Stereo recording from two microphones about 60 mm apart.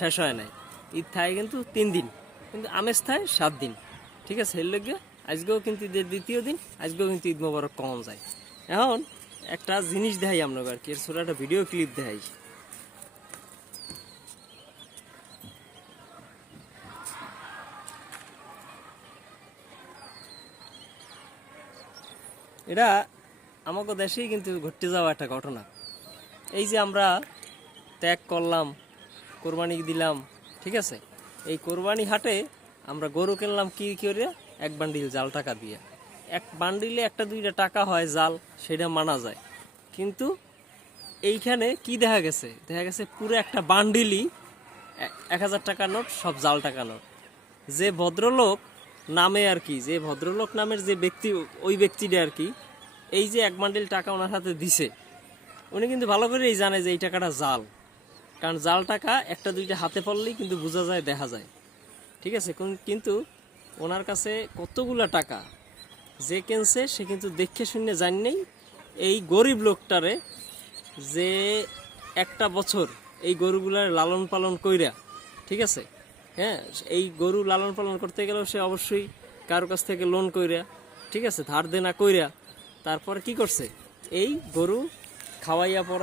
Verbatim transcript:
শেষ হয় নাই, ঈদ থাকে কিন্তু তিন দিন, কিন্তু আমেজ থাকে সাত দিন। ঠিক আছে, এর লগে আজকেও কিন্তু ঈদের দ্বিতীয় দিন, আজকেও কিন্তু ঈদ মোবারক কম যায়। এখন একটা জিনিস দেখাই আপনাকে আর কি, এর ছোট একটা ভিডিও ক্লিপ দেখাই। এটা আমাকে দেশেই কিন্তু ঘটতে যাওয়া একটা ঘটনা। এই যে আমরা ত্যাগ করলাম, কোরবানি দিলাম, ঠিক আছে, এই কোরবানি হাটে আমরা গরু কিনলাম কি করে, এক বান্ডিল জাল টাকা দিয়ে। এক বান্ডিলে একটা দুইটা টাকা হয় জাল, সেটা মানা যায়। কিন্তু এইখানে কি দেখা গেছে, দেখা গেছে পুরো একটা বান্ডিলই এক হাজার টাকার নোট, সব জাল টাকা নোট। যে ভদ্রলোক নামে আর কি, যে ভদ্রলোক নামের যে ব্যক্তি, ওই ব্যক্তিটা আর কি এই যে এক বান্ডিল টাকা ওনার হাতে দিছে, উনি কিন্তু ভালো করেই জানে যে এই টাকাটা জাল। কারণ জাল টাকা একটা দুইটা হাতে পড়লেই কিন্তু বোঝা যায়, দেখা যায়। ঠিক আছে, কিন্তু ওনার কাছে কতগুলা টাকা যে কিনছে সে কিন্তু দেখে শুনে জানেই। এই গরিব লোকটারে যে একটা বছর এই গরুগুলার লালন পালন কইরা, ঠিক আছে, হ্যাঁ, এই গরু লালন পালন করতে গেলেও সে অবশ্যই কারোর কাছ থেকে লোন কইরা, ঠিক আছে, ধার দেনা কইরা, তারপর কি করছে, এই গরু খাওয়াইয়া পড়া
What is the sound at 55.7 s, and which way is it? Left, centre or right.
Speech, left.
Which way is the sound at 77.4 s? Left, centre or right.
Left.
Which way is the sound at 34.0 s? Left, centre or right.
Left.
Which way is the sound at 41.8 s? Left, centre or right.
Left.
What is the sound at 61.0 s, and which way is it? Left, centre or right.
A man's voice, left.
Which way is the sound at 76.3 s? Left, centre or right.
Left.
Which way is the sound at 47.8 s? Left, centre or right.
Left.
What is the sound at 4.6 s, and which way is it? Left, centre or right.
Speech, left.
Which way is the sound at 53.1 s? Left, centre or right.
Left.